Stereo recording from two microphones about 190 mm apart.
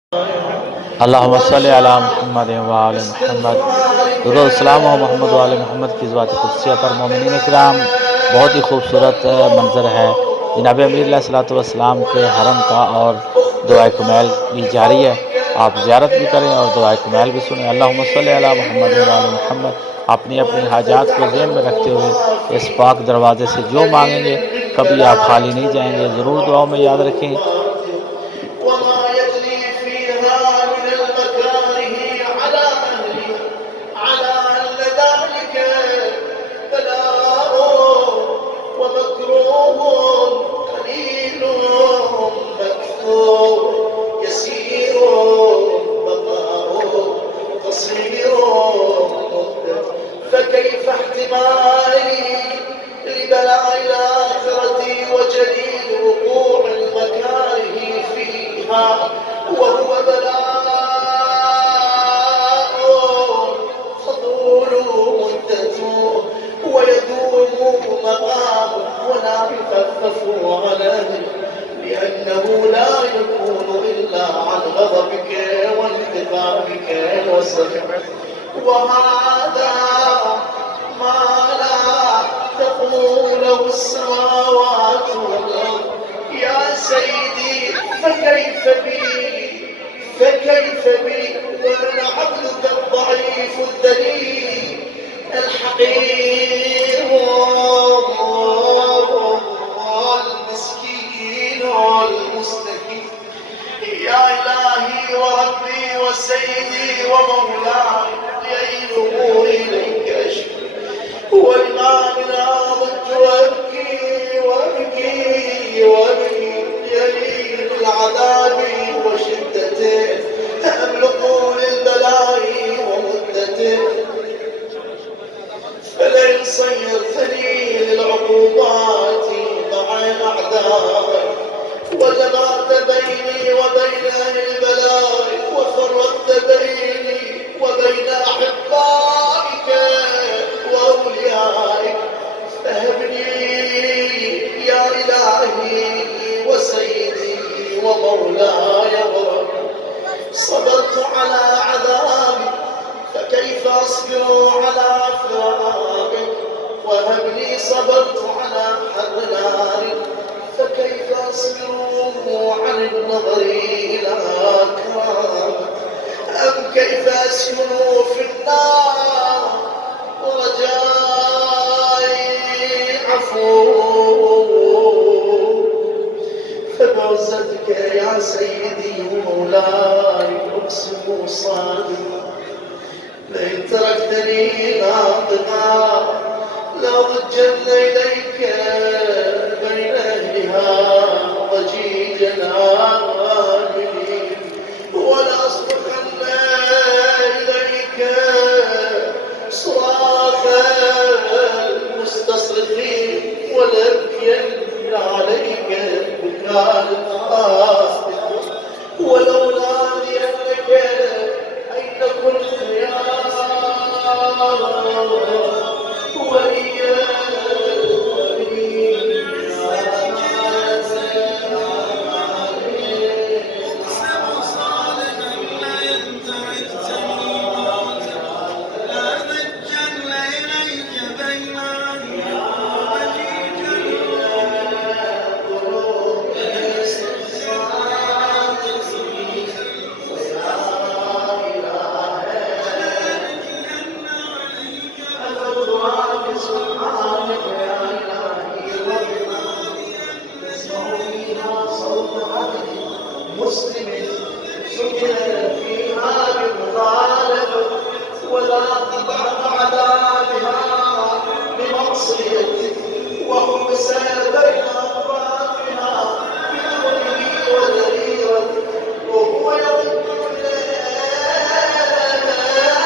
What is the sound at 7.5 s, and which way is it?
Music, 10° right (ahead or behind).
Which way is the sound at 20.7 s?
Centre (ahead or behind).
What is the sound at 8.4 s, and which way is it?
A man's voice, centre (ahead or behind).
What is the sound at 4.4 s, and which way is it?
A man's voice, centre (ahead or behind).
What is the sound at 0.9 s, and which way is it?
A man's voice, centre (ahead or behind).